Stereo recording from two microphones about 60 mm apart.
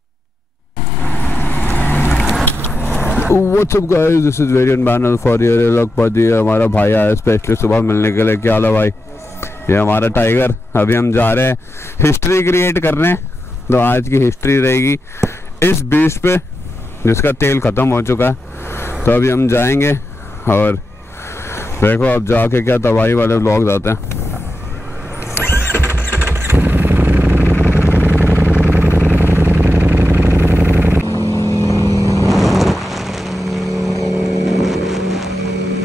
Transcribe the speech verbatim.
What's up guys, this is Variant Banner for the लखपति। हमारा भाई आया स्पेशली सुबह मिलने के लिए। क्या हाल है भाई? ये हमारा टाइगर। अभी हम जा रहे हैं हिस्ट्री क्रिएट करने, तो आज की हिस्ट्री रहेगी इस बीच पे जिसका तेल ख़त्म हो चुका है। तो अभी हम जाएंगे और देखो अब जाके क्या तबाही वाले व्लॉग्स आते हैं।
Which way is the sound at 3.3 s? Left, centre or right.
Left.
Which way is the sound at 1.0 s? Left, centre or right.
Left.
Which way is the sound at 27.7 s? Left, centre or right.
Right.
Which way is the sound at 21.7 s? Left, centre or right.
Left.